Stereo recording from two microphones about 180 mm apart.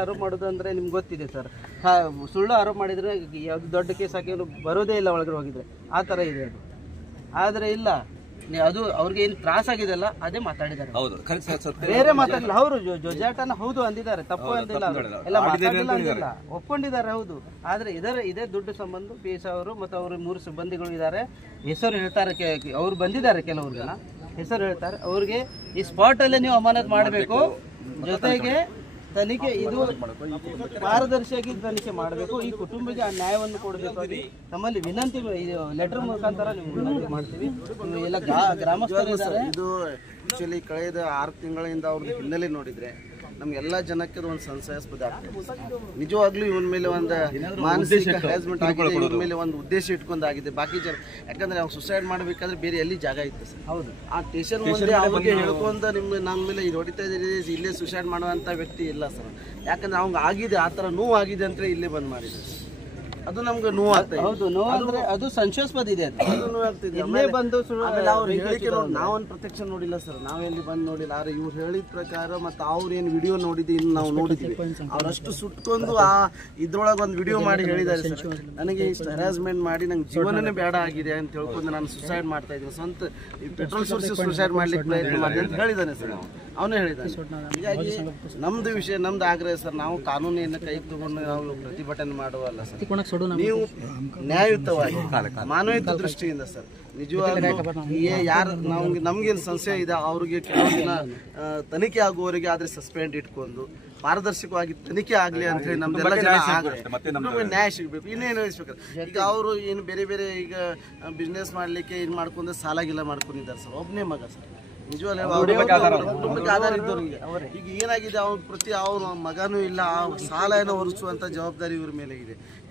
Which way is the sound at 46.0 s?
5° right (ahead or behind).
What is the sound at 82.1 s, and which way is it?
A man's voice, centre (ahead or behind).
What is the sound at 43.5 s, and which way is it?
Speech, 5° right (ahead or behind).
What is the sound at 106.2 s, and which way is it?
A man's voice, 20° right (ahead or behind).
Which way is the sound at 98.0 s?
Centre (ahead or behind).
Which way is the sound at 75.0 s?
15° right (ahead or behind).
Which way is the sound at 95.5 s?
Centre (ahead or behind).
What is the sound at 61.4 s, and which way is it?
A man's voice, 5° right (ahead or behind).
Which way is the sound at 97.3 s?
25° right (ahead or behind).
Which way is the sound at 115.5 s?
10° right (ahead or behind).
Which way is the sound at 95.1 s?
20° right (ahead or behind).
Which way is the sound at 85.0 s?
15° right (ahead or behind).